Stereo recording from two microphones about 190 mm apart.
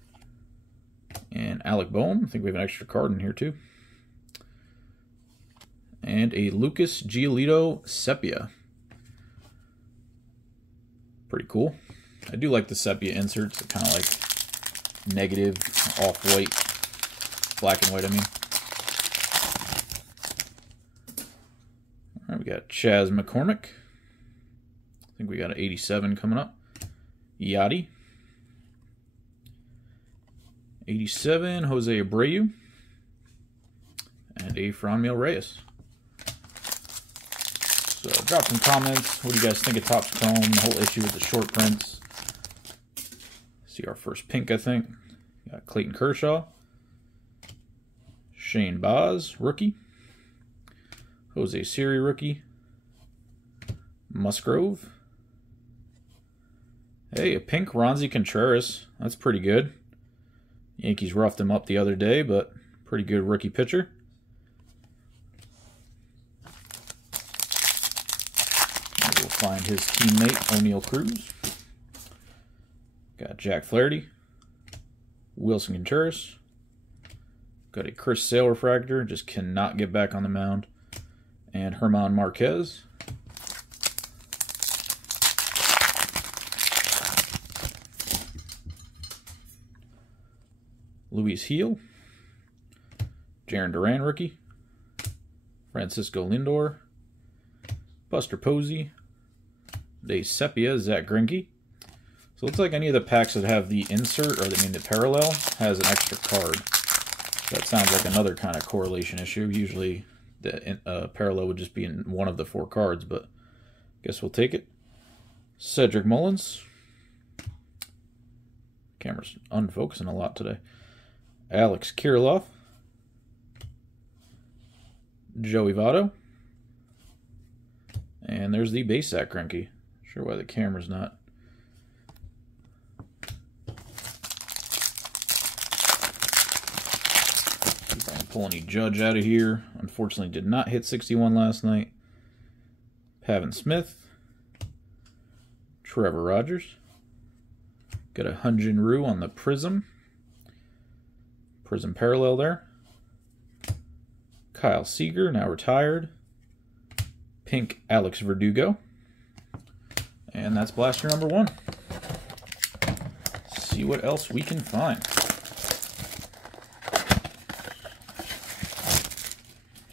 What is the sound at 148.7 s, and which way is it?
Speech, centre (ahead or behind).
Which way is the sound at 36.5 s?
10° left (ahead or behind).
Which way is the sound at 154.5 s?
5° right (ahead or behind).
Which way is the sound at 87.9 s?
35° right (ahead or behind).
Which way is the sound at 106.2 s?
5° right (ahead or behind).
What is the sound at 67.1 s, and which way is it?
Crumpling, 5° right (ahead or behind).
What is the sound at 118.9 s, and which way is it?
Speech, 5° right (ahead or behind).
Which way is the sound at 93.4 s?
5° right (ahead or behind).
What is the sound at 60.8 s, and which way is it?
Speech, 5° right (ahead or behind).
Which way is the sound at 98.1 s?
5° right (ahead or behind).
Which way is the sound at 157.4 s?
5° right (ahead or behind).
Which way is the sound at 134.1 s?
5° right (ahead or behind).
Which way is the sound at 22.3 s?
5° right (ahead or behind).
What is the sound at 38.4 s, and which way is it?
Speech, 5° left (ahead or behind).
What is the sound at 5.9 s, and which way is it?
Speech, 5° right (ahead or behind).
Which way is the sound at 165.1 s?
5° right (ahead or behind).